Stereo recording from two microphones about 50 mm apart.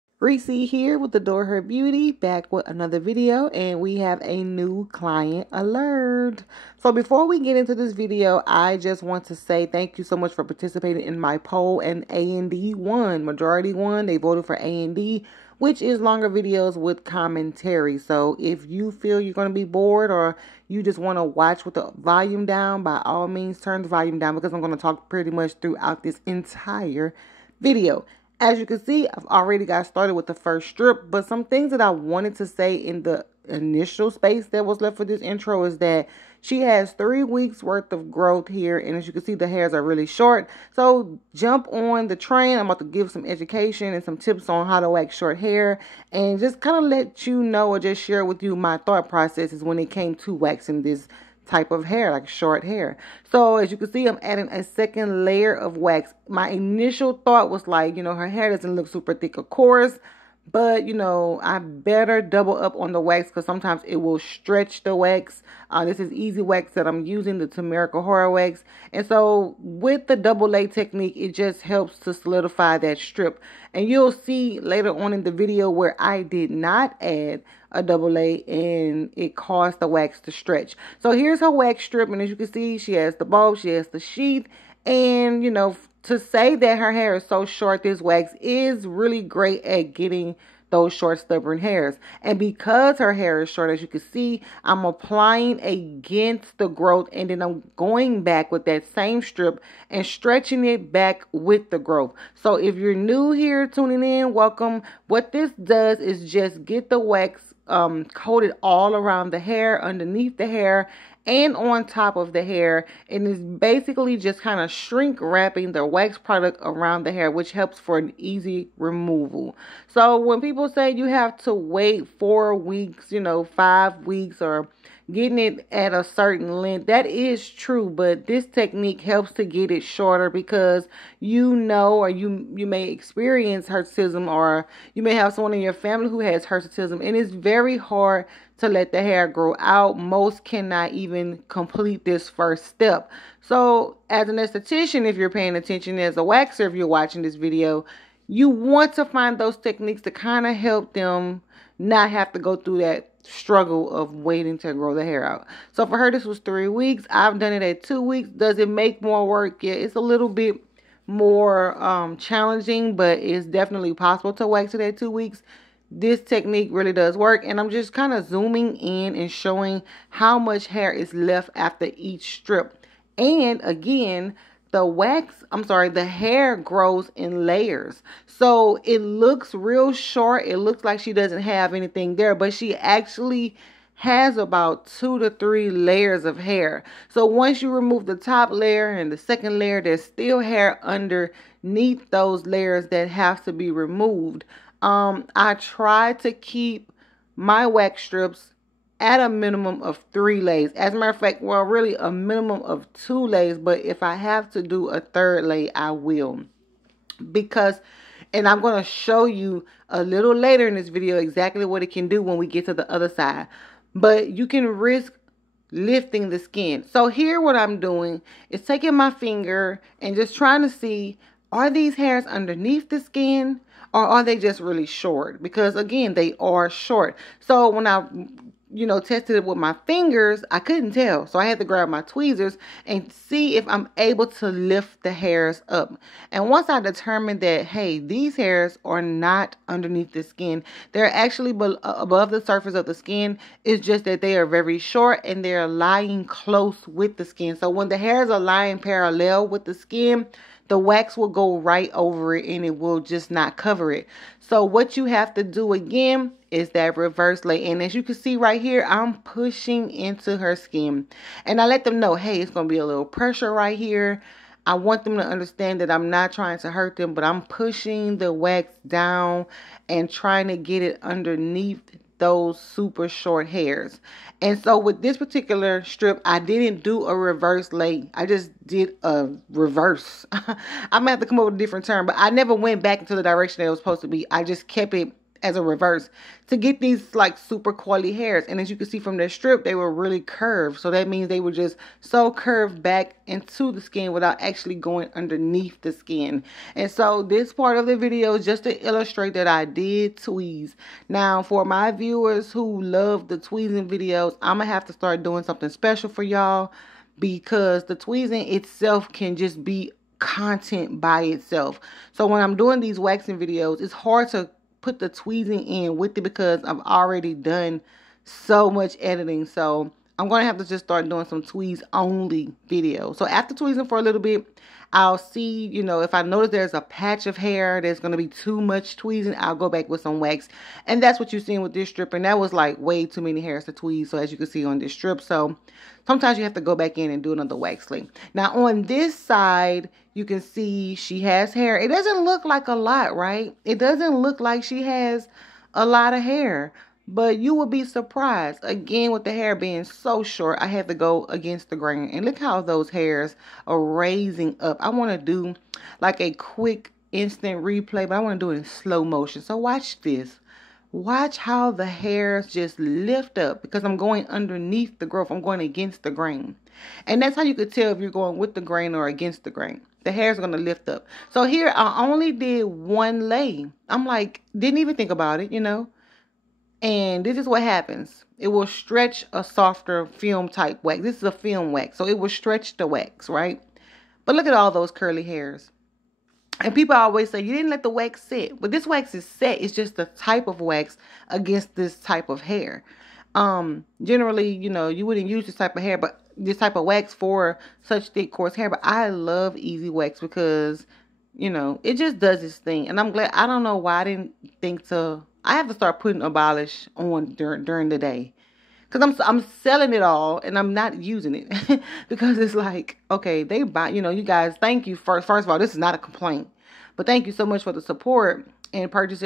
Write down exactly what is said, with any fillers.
Reese here with Adore Her Beauty, back with another video, and we have a new client alert. So before we get into this video, I just want to say thank you so much for participating in my poll, and A and D won. Majority won. They voted for A and D, which is longer videos with commentary. So if you feel you're going to be bored or you just want to watch with the volume down, by all means turn the volume down, because I'm going to talk pretty much throughout this entire video. As you can see, I've already got started with the first strip, but some things that I wanted to say in the initial space that was left for this intro is that she has three weeks worth of growth here, and as you can see, the hairs are really short. So jump on the train. I'm about to give some education and some tips on how to wax short hair, and just kind of let you know or just share with you my thought processes when it came to waxing this type of hair, like short hair. So as you can see, I'm adding a second layer of wax. My initial thought was like, you know, her hair doesn't look super thick, of course, but you know, I better double up on the wax because sometimes it will stretch the wax. Uh, this is Easy Wax that I'm using, the Tamerica Horror Wax. And so with the double lay technique, it just helps to solidify that strip. And you'll see later on in the video where I did not add a double lay and it caused the wax to stretch. So here's her wax strip, and as you can see, she has the bulb, she has the sheath, and you know, to say that her hair is so short, this wax is really great at getting those short stubborn hairs. And because her hair is short, as you can see, I'm applying against the growth, and then I'm going back with that same strip and stretching it back with the growth. So if you're new here tuning in, welcome. What this does is just get the wax um, coated all around the hair, underneath the hair, and on top of the hair, and it's basically just kind of shrink wrapping the wax product around the hair, which helps for an easy removal. So when people say you have to wait four weeks, you know, five weeks, or getting it at a certain length, that is true, but this technique helps to get it shorter because you know, or you you may experience hirsutism, or you may have someone in your family who has hirsutism, and it's very hard to let the hair grow out. Most cannot even complete this first step. So as an esthetician, if you're paying attention, as a waxer, if you're watching this video, you want to find those techniques to kind of help them not have to go through that struggle of waiting to grow the hair out. So for her, this was three weeks. I've done it at two weeks. Does it make more work? Yeah, it's a little bit more um, challenging, but it's definitely possible to wax it at two weeks. This technique really does work, and I'm just kind of zooming in and showing how much hair is left after each strip. And again, the wax, I'm sorry, the hair grows in layers. So it looks real short. It looks like she doesn't have anything there, but she actually has about two to three layers of hair. So once you remove the top layer and the second layer, there's still hair underneath those layers that have to be removed. Um, I try to keep my wax strips at a minimum of three lays. As a matter of fact, well, really a minimum of two lays, but if I have to do a third lay, I will. Because, and I'm going to show you a little later in this video exactly what it can do when we get to the other side. But you can risk lifting the skin. So here what I'm doing is taking my finger and just trying to see, are these hairs underneath the skin or are they just really short? Because again, they are short. So when I, you know, tested it with my fingers, I couldn't tell. So I had to grab my tweezers and see if I'm able to lift the hairs up. And once I determined that, hey, these hairs are not underneath the skin, they're actually above the surface of the skin. It's just that they are very short and they're lying close with the skin. So when the hairs are lying parallel with the skin, the wax will go right over it and it will just not cover it. So what you have to do again is that reverse lay. And as you can see right here, I'm pushing into her skin. And I let them know, hey, it's going to be a little pressure right here. I want them to understand that I'm not trying to hurt them, but I'm pushing the wax down and trying to get it underneath those super short hairs. And so with this particular strip, I didn't do a reverse lay. I just did a reverse. I'm gonna have to come up with a different term, but I never went back into the direction that it was supposed to be. I just kept it as a reverse to get these like super coily hairs. And as you can see from their strip, they were really curved. So that means they were just so curved back into the skin without actually going underneath the skin. And so this part of the video is just to illustrate that I did tweeze. Now for my viewers who love the tweezing videos, I'm gonna have to start doing something special for y'all, because the tweezing itself can just be content by itself. So when I'm doing these waxing videos, it's hard to put the tweezing in with it because I've already done so much editing. So I'm going to have to just start doing some tweeze only videos. So after tweezing for a little bit, I'll see, you know, if I notice there's a patch of hair that's going to be too much tweezing, I'll go back with some wax. And that's what you're seeing with this strip. And that was like way too many hairs to tweeze. So as you can see on this strip. So sometimes you have to go back in and do another wax lay. Now on this side, you can see she has hair. It doesn't look like a lot, right? It doesn't look like she has a lot of hair. But you will be surprised. Again, with the hair being so short, I had to go against the grain. And look how those hairs are raising up. I want to do like a quick instant replay, but I want to do it in slow motion. So watch this. Watch how the hairs just lift up because I'm going underneath the growth. I'm going against the grain. And that's how you could tell if you're going with the grain or against the grain. The hair is going to lift up. So here I only did one lay. I'm like, didn't even think about it, you know. And this is what happens. It will stretch a softer film type wax. This is a film wax. So it will stretch the wax, right? But look at all those curly hairs. And people always say, you didn't let the wax set. But this wax is set. It's just the type of wax against this type of hair. Um, generally, you know, you wouldn't use this type of hair, but this type of wax for such thick, coarse hair. But I love Easy Wax because, you know, it just does its thing. And I'm glad. I don't know why I didn't think to... I have to start putting Abolish on during, during the day. Because I'm, I'm selling it all and I'm not using it. Because it's like, okay, they buy, you know, you guys, thank you. First, first of all, this is not a complaint. But thank you so much for the support and purchasing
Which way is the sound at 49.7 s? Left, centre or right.
Right.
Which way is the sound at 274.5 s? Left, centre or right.
Centre.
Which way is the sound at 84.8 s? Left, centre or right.
Right.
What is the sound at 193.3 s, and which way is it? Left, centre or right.
Speech, centre.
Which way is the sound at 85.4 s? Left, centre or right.
Right.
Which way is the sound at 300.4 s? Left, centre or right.
Right.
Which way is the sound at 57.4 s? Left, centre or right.
Right.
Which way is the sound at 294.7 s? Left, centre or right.
Left.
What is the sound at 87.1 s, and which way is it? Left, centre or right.
Speech, right.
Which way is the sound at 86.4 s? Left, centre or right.
Right.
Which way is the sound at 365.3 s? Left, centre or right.
Left.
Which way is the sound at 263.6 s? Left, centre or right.
Centre.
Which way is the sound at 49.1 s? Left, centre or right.
Right.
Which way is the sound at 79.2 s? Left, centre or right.
Right.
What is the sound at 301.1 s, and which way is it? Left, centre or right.
Speech, centre.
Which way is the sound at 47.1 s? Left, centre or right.
Right.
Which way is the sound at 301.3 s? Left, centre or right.
Centre.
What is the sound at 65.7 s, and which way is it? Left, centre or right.
Speech, right.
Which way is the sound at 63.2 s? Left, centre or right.
Right.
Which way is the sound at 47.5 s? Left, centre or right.
Right.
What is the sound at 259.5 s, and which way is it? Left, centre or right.
Speech, centre.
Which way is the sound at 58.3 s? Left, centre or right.
Right.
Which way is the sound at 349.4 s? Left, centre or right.
Centre.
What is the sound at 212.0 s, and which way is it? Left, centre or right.
Speech, left.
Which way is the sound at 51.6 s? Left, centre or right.
Right.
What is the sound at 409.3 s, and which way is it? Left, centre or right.
Speech, centre.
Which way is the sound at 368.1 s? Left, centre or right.
Left.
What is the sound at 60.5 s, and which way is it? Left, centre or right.
Speech, right.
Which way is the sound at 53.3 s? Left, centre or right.
Right.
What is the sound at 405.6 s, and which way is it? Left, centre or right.
Speech, left.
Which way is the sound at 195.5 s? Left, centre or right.
Left.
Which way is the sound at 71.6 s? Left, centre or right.
Right.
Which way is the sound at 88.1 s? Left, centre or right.
Right.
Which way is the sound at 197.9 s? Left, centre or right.
Centre.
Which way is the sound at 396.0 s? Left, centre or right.
Centre.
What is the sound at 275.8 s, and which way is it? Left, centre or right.
Speech, centre.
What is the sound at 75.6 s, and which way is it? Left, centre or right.
Speech, right.